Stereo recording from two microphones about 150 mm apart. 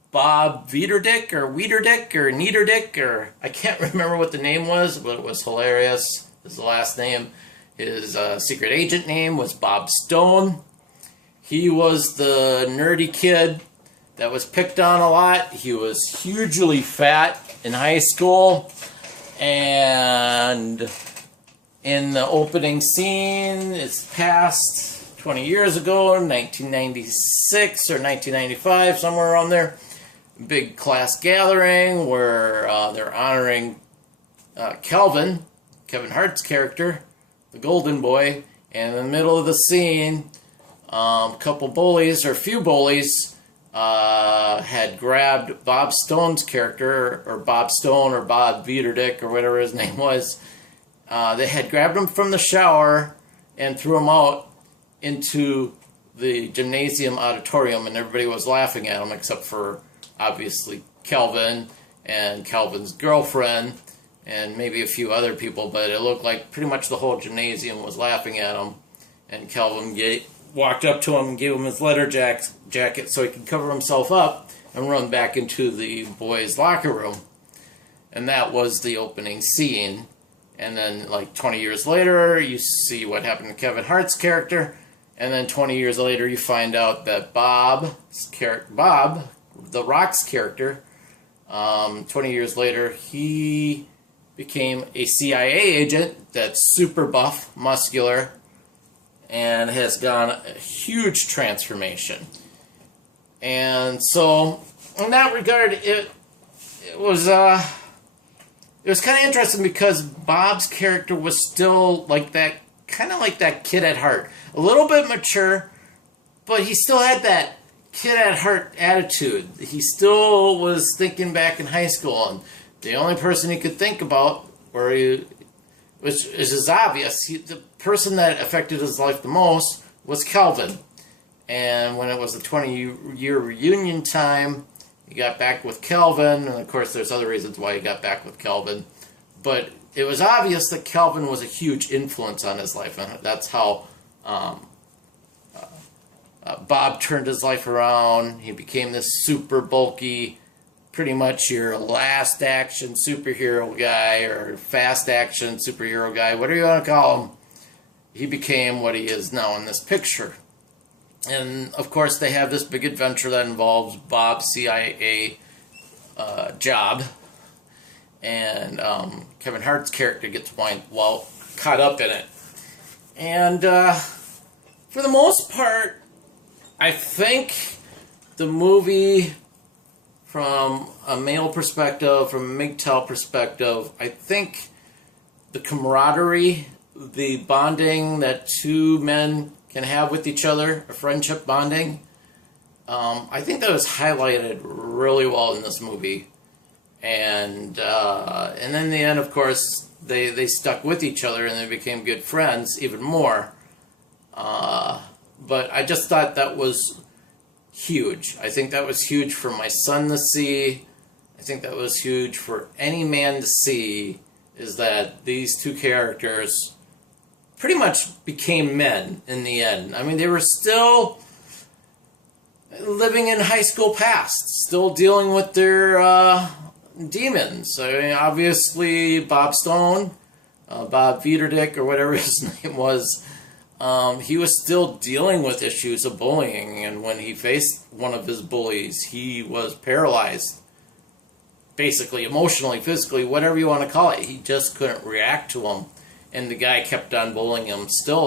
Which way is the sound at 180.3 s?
75° left (ahead or behind).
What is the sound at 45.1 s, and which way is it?
Speech, 70° left (ahead or behind).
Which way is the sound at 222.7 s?
70° left (ahead or behind).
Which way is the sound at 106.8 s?
70° left (ahead or behind).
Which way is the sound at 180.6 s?
75° left (ahead or behind).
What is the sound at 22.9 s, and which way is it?
Speech, 50° left (ahead or behind).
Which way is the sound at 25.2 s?
60° left (ahead or behind).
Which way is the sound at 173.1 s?
70° left (ahead or behind).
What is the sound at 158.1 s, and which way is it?
Speech, 75° left (ahead or behind).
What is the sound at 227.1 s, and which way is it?
Speech, 70° left (ahead or behind).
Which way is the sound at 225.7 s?
75° left (ahead or behind).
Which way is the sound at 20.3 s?
10° right (ahead or behind).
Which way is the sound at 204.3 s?
70° left (ahead or behind).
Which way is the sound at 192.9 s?
70° left (ahead or behind).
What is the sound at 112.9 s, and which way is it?
Speech, 75° left (ahead or behind).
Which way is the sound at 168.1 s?
70° left (ahead or behind).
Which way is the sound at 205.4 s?
70° left (ahead or behind).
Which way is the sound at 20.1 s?
10° left (ahead or behind).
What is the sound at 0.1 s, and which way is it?
Speech, 75° left (ahead or behind).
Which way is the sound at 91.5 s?
70° left (ahead or behind).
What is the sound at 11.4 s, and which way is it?
Speech, 70° left (ahead or behind).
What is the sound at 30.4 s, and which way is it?
Speech, 75° left (ahead or behind).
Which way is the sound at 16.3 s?
25° left (ahead or behind).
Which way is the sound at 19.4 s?
50° left (ahead or behind).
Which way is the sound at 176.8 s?
65° left (ahead or behind).